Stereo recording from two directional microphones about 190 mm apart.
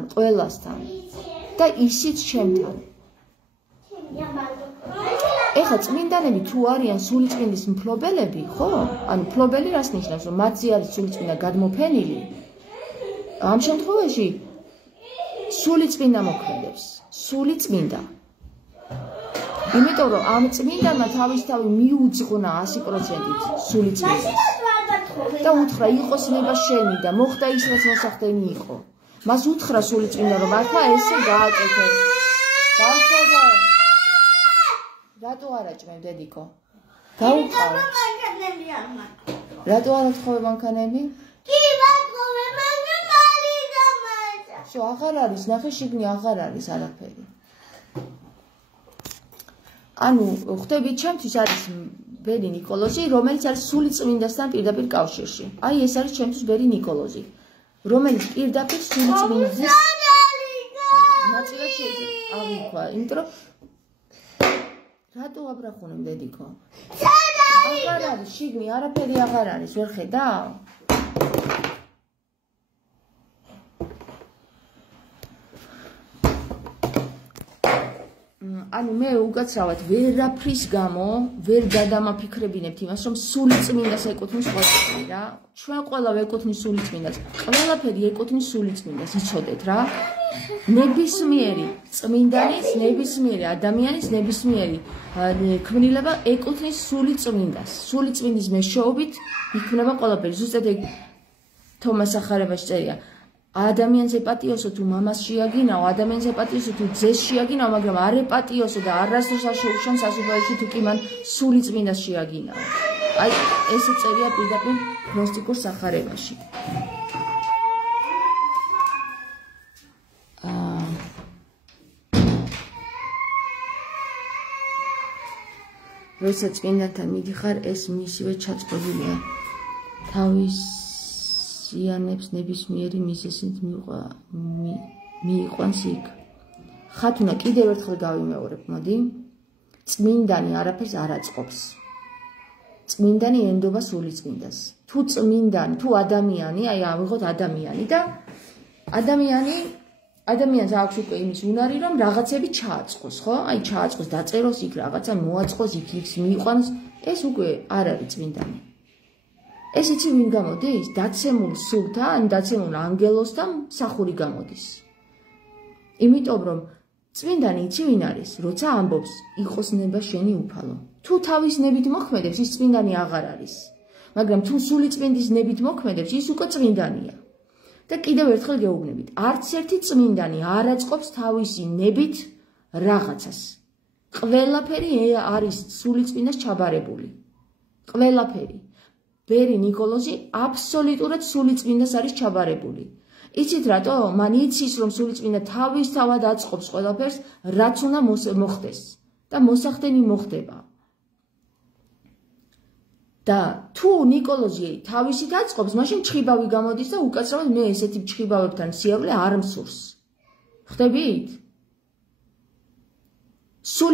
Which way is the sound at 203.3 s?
20° left (ahead or behind).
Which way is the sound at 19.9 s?
15° left (ahead or behind).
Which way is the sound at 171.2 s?
15° left (ahead or behind).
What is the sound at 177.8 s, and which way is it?
A woman's voice, 15° left (ahead or behind).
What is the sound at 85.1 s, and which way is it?
A woman's voice, 20° left (ahead or behind).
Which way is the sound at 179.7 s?
15° left (ahead or behind).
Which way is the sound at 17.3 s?
15° left (ahead or behind).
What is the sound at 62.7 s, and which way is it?
Speech, 20° left (ahead or behind).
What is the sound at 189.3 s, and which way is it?
A woman's voice, 15° left (ahead or behind).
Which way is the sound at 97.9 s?
20° left (ahead or behind).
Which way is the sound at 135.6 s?
10° left (ahead or behind).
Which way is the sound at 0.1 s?
15° left (ahead or behind).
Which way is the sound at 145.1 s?
15° left (ahead or behind).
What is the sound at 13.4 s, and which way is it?
A woman's voice, 15° left (ahead or behind).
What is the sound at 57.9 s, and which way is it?
Speech, 20° left (ahead or behind).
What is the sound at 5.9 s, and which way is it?
A woman's voice, 15° left (ahead or behind).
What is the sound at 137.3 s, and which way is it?
Speech, 15° left (ahead or behind).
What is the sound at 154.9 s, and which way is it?
A woman's voice, 15° left (ahead or behind).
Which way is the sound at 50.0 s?
20° left (ahead or behind).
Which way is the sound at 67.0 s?
Centre (ahead or behind).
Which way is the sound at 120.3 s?
25° left (ahead or behind).